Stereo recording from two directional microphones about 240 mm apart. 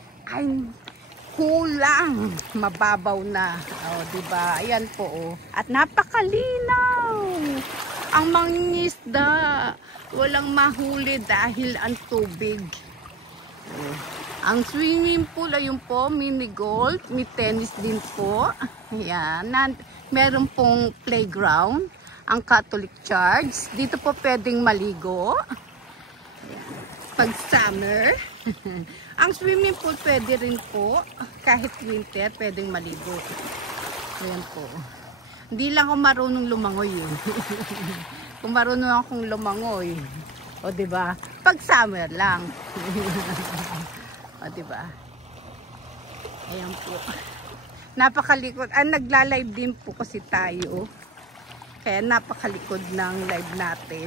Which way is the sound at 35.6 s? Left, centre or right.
Centre.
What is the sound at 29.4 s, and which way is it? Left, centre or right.
Speech, right.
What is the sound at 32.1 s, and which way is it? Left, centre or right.
Speech, right.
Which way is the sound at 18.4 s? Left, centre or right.
Centre.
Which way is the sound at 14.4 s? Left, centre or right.
Centre.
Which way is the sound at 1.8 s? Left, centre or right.
Centre.